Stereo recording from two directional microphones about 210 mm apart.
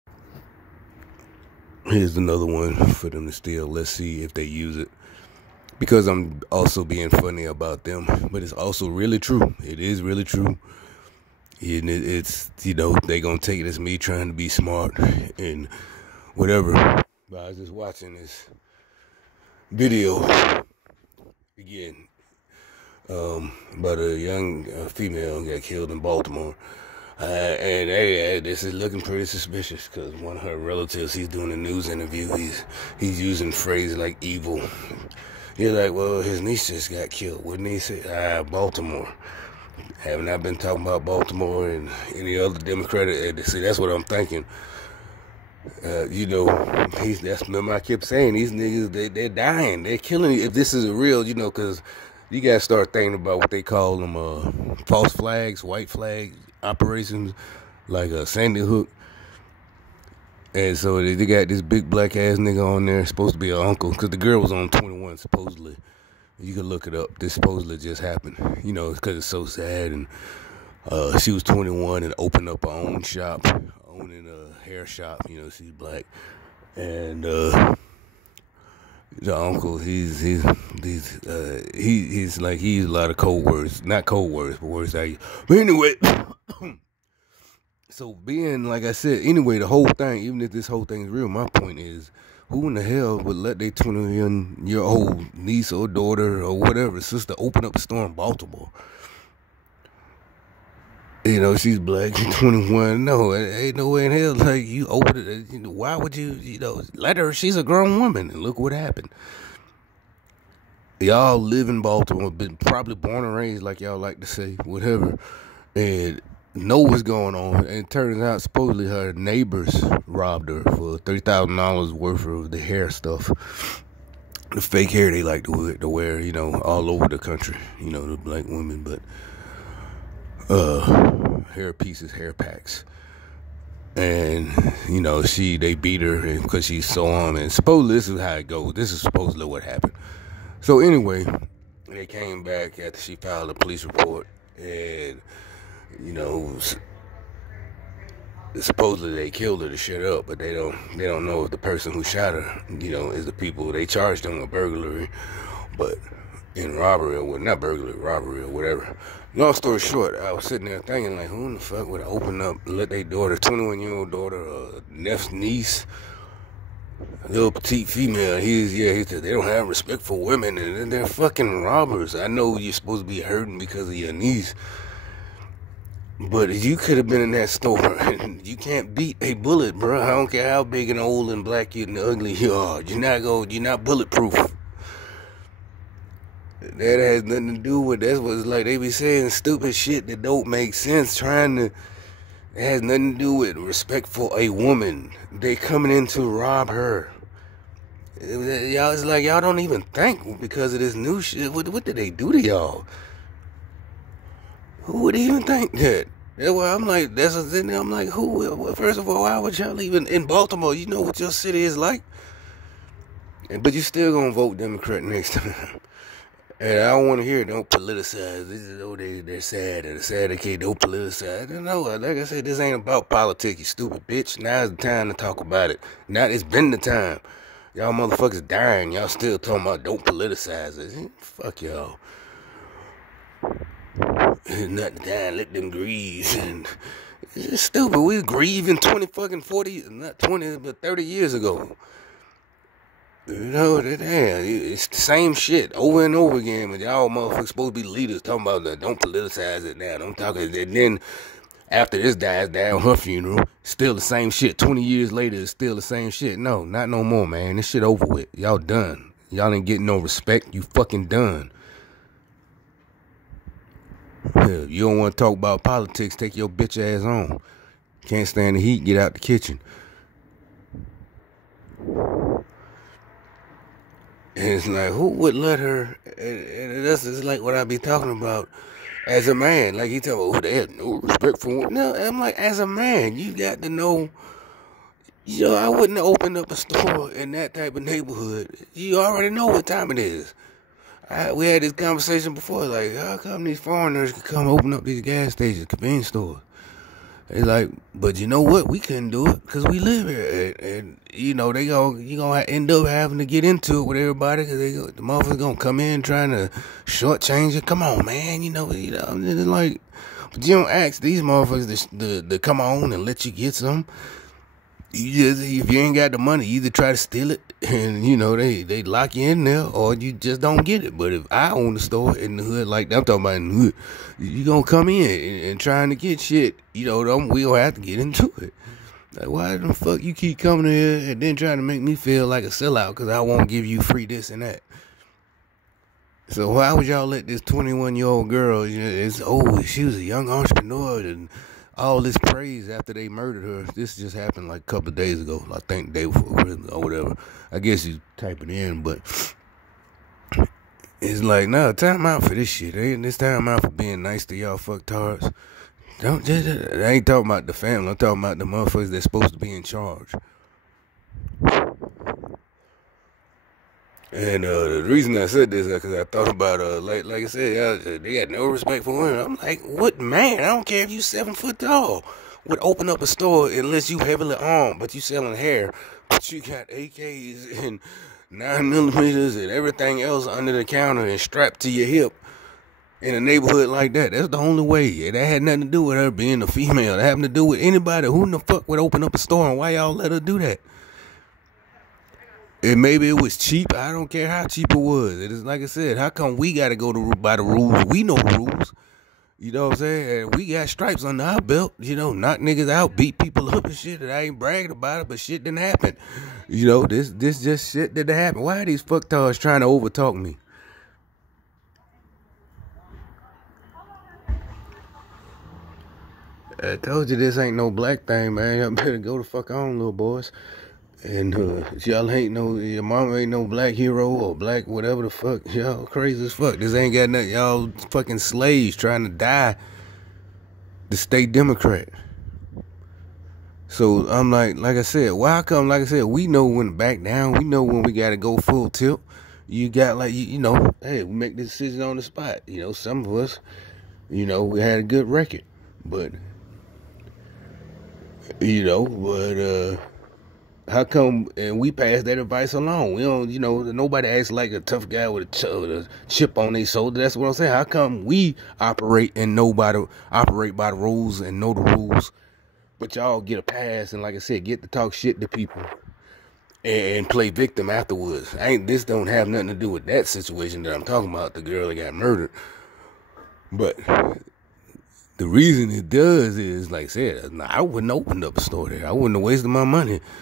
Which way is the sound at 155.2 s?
30° right (ahead or behind).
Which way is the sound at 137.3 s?
30° right (ahead or behind).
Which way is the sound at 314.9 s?
30° right (ahead or behind).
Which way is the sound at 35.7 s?
30° right (ahead or behind).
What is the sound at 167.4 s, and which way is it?
Speech, 30° right (ahead or behind).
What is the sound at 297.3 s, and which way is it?
Speech, 30° right (ahead or behind).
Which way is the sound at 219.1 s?
25° right (ahead or behind).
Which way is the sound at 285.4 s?
30° right (ahead or behind).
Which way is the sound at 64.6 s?
35° right (ahead or behind).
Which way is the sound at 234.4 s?
30° right (ahead or behind).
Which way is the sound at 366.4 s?
35° right (ahead or behind).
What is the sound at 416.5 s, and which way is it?
Speech, 10° right (ahead or behind).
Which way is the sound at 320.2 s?
25° right (ahead or behind).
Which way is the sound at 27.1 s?
25° right (ahead or behind).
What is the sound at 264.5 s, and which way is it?
Speech, 30° right (ahead or behind).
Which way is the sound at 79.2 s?
35° right (ahead or behind).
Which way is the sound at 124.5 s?
35° right (ahead or behind).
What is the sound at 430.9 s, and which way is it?
Speech, 25° right (ahead or behind).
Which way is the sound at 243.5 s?
30° right (ahead or behind).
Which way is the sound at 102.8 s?
25° right (ahead or behind).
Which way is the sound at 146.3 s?
30° right (ahead or behind).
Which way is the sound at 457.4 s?
25° right (ahead or behind).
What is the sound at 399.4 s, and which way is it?
A man's voice, 35° right (ahead or behind).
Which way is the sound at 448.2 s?
30° right (ahead or behind).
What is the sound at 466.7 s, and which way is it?
Speech, 30° right (ahead or behind).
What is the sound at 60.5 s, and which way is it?
Speech, 25° right (ahead or behind).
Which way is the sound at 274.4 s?
30° right (ahead or behind).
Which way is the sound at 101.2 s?
30° right (ahead or behind).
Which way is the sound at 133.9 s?
25° right (ahead or behind).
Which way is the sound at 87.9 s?
25° right (ahead or behind).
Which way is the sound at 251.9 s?
25° right (ahead or behind).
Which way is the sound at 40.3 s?
30° right (ahead or behind).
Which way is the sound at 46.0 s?
30° right (ahead or behind).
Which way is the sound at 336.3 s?
35° right (ahead or behind).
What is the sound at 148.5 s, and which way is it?
Speech, 30° right (ahead or behind).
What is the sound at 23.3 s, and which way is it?
Speech, 30° right (ahead or behind).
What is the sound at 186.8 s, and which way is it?
A man's voice, 30° right (ahead or behind).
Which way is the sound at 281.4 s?
30° right (ahead or behind).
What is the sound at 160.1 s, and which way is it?
Speech, 35° right (ahead or behind).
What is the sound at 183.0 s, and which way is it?
A man's voice, 30° right (ahead or behind).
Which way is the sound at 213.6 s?
35° right (ahead or behind).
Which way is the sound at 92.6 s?
30° right (ahead or behind).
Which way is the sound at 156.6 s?
30° right (ahead or behind).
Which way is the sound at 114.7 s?
25° right (ahead or behind).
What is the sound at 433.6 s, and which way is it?
Speech, 30° right (ahead or behind).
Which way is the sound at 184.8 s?
30° right (ahead or behind).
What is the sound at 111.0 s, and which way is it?
Speech, 30° right (ahead or behind).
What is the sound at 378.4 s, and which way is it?
A man's voice, 35° right (ahead or behind).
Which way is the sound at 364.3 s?
40° right (ahead or behind).